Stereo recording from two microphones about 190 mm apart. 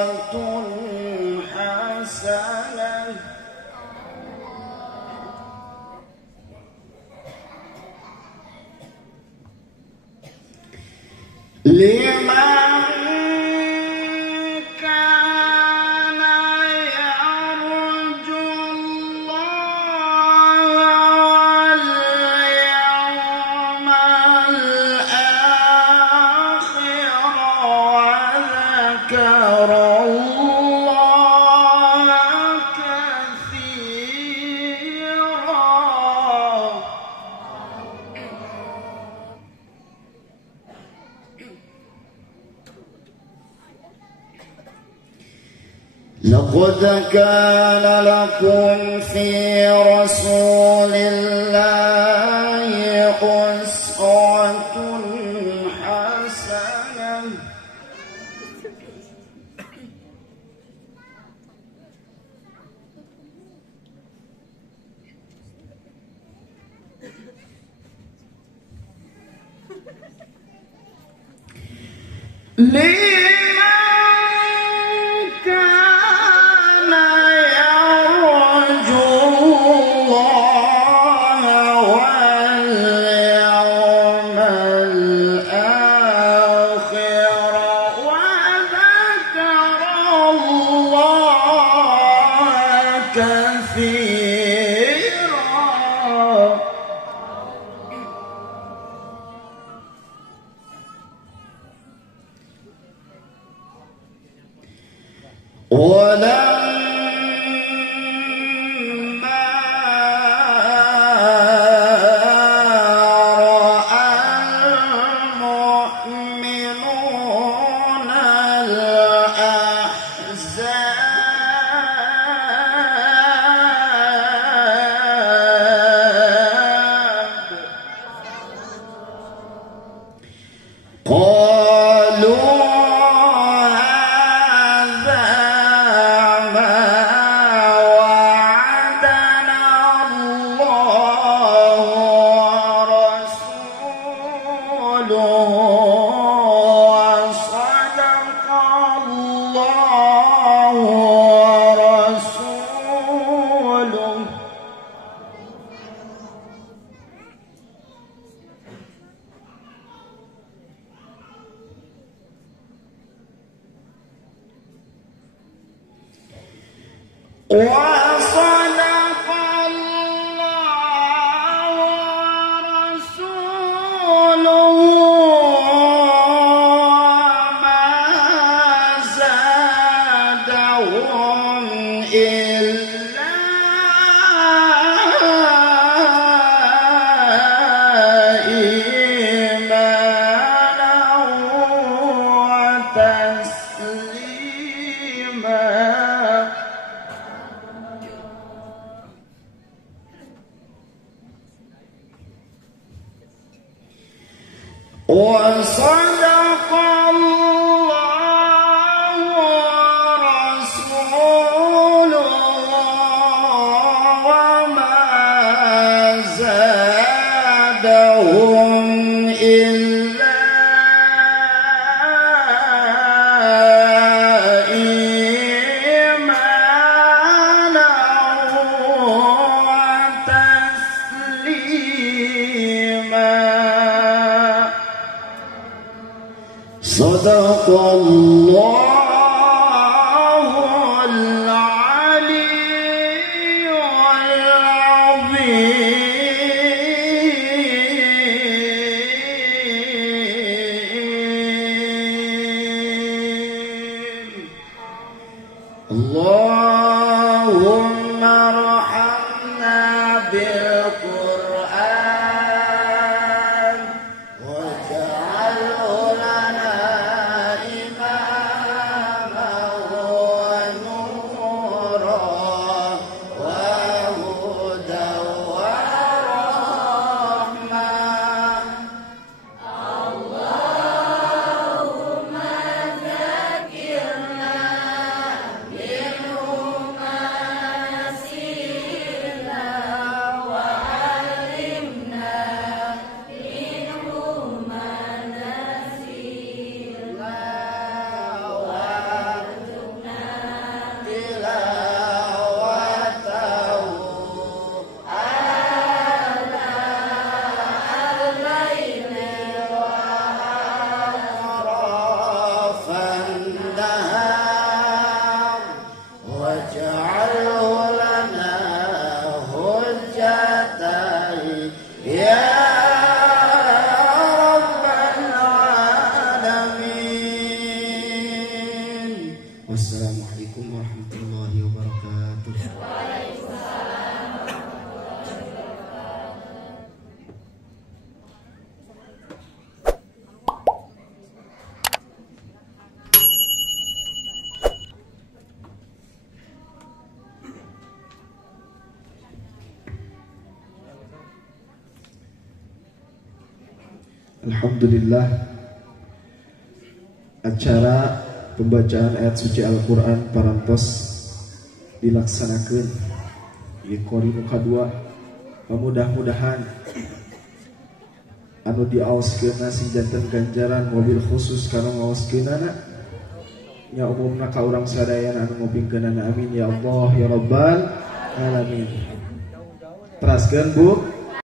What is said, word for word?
حسنة لمن كان يرجو الله واليوم الآخر وذكر الله كثيرا. لقد كان لكم في رسول الله أسوة حسنة لمن كان يرجو الله واليوم الآخر وذكر الله كثيرا. ولما رأى المؤمنون الأحزاب قالوا وصدق الله ورسوله. وصدق الله ورسوله إلا إيمانا وتسليما. وصدق الله ورسوله وما زادهم إلا إيمانا وتسليما. صدق الله العلي العظيم. اللهم ارحمنا بالقرآن واجعله لنا إماما ونورا وهدى ورحمة. اللهم ذكرنا منه ما نسينا وعلمنا منه ما نسينا وارزقنا تلاوته آناء الليل وأطراف النهار واجعله لنا حجة يا رب العالمين. Wassalamualaikum warahmatullahi wabarakatuh. Waalaikumsalam warahmatullahi wabarakatuh. Alhamdulillah, acara pembacaan ayat suci Al-Quran parantos dilaksanakan di Qori nu kadua. Mudah-mudahan anu diaoskeunna sinjanten ganjaran mobil khusus kana ngaoskeunana nya umumna ka urang sadayana anu ngopingkeunana. Amin ya Allah ya rabbal alamin. Teraskeun Bu.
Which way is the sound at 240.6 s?
40° right (ahead or behind).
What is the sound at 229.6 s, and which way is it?
Music, 45° right (ahead or behind).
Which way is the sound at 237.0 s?
40° right (ahead or behind).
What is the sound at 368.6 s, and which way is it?
A man's voice, 40° right (ahead or behind).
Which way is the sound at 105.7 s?
40° right (ahead or behind).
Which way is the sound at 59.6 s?
Centre (ahead or behind).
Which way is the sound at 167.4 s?
40° right (ahead or behind).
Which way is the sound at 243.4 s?
40° right (ahead or behind).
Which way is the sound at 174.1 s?
40° right (ahead or behind).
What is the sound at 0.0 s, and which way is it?
Music, 40° right (ahead or behind).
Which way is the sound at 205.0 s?
40° right (ahead or behind).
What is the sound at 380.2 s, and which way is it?
A man's voice, 45° right (ahead or behind).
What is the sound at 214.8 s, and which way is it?
Music, 45° right (ahead or behind).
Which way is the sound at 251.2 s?
45° right (ahead or behind).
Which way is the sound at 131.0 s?
40° right (ahead or behind).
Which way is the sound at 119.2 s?
40° right (ahead or behind).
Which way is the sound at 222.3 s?
40° right (ahead or behind).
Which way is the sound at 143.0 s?
40° right (ahead or behind).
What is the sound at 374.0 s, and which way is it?
A man's voice, 40° right (ahead or behind).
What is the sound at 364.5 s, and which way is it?
A man's voice, 40° right (ahead or behind).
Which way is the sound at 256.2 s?
40° right (ahead or behind).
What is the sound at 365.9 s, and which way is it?
A man's voice, 45° right (ahead or behind).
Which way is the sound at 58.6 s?
20° left (ahead or behind).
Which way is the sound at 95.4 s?
40° right (ahead or behind).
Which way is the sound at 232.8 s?
45° right (ahead or behind).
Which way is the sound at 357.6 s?
45° right (ahead or behind).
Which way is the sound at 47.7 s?
40° right (ahead or behind).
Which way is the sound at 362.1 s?
45° right (ahead or behind).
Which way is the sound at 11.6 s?
40° right (ahead or behind).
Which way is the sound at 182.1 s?
40° right (ahead or behind).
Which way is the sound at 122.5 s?
40° right (ahead or behind).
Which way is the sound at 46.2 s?
45° right (ahead or behind).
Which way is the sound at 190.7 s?
40° right (ahead or behind).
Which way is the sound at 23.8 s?
45° right (ahead or behind).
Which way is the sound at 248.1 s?
40° right (ahead or behind).